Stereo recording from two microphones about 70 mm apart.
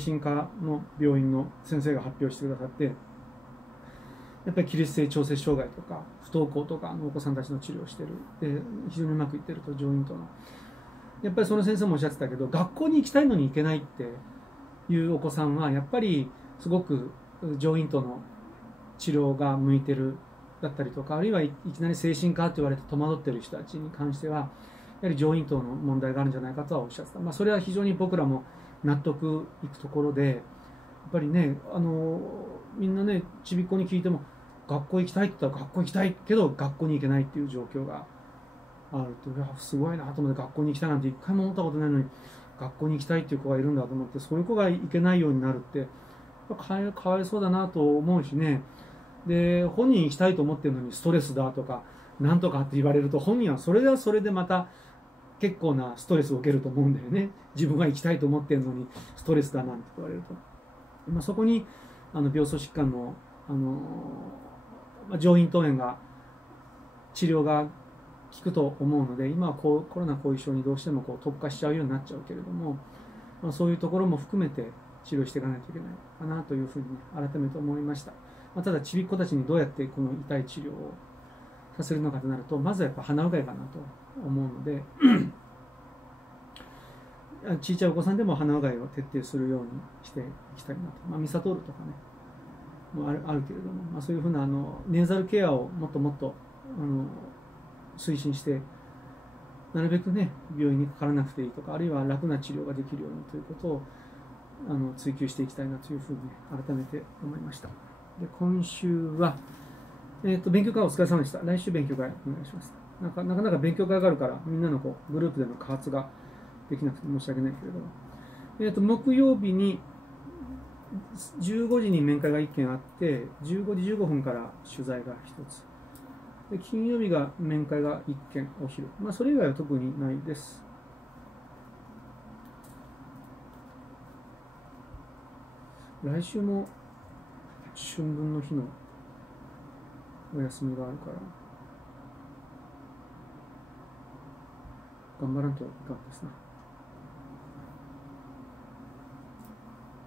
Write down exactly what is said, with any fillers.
神科の病院の先生が発表してくださって、やっぱり起立性調節障害とか不登校とかのお子さんたちの治療をしてる、で非常にうまくいってると、上院との。やっぱりその先生もおっしゃってたけど、学校に行きたいのに行けないっていうお子さんはやっぱりすごく上院との治療が向いてるだったりとか、あるいはいきなり精神科って言われて戸惑っている人たちに関してはやはり上咽頭の問題があるんじゃないかとはおっしゃってた。まあ、それは非常に僕らも納得いくところで、やっぱりね、あのみんなね、ちびっこに聞いても学校行きたいって言ったら学校行きたいけど学校に行けないっていう状況があると、いやすごいなと思って、学校に行きたいなんて一回も思ったことないのに学校に行きたいっていう子がいるんだと思って、そういう子が行けないようになるってかわいそうだなと思うしね。で本人行きたいと思ってるのにストレスだとかなんとかって言われると、本人はそれはそれでまた結構なストレスを受けると思うんだよね。自分が行きたいと思ってるのにストレスだなんて言われると、まあ、そこにあの病巣疾患の、あの、まあ、上咽頭炎が治療が効くと思うので、今はこうコロナ後遺症にどうしてもこう特化しちゃうようになっちゃうけれども、まあ、そういうところも含めて治療していかないといけないかなというふうに、ね、改めて思いました。まあ、ただちびっ子たちにどうやってこの痛い治療をさせるのかとなると、まずはやっぱ鼻うがいかなと思うので小さいお子さんでも鼻うがいを徹底するようにしていきたいなと、まあ、ミサトールとかねもある、あるけれども、まあ、そういうふうなあのネーザルケアをもっともっとあの推進して、なるべくね病院にかからなくていいとか、あるいは楽な治療ができるようにということをあの追求していきたいなというふうに、ね、改めて思いました。で今週は、えー、と勉強会お疲れ様でした。来週勉強会お願いします。なんかなかなか勉強会があるから、みんなのこうグループでの加圧ができなくて申し訳ないけれども、えー、と木曜日にじゅうごじに面会がいっけんあって、じゅうごじじゅうごふんから取材がひとつで、金曜日が面会がいっけんお昼、まあ、それ以外は特にないです。来週も春分の日のお休みがあるから頑張らんといかんですな。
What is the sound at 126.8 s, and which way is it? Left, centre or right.
Speech, left.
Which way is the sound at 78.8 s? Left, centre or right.
Centre.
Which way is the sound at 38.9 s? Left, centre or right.
Centre.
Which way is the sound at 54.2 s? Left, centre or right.
Centre.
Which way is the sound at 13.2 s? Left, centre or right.
Centre.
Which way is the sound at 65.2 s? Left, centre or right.
Centre.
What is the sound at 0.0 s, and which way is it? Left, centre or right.
Speech, centre.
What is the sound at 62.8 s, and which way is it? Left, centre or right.
Speech, left.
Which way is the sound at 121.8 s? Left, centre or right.
Left.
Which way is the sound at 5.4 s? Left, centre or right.
Centre.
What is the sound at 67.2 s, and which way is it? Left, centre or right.
Speech, left.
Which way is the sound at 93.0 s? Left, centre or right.
Centre.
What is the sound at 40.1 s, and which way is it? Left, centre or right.
Speech, centre.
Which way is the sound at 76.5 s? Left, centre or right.
Left.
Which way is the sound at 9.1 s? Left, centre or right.
Centre.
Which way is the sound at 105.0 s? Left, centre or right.
Centre.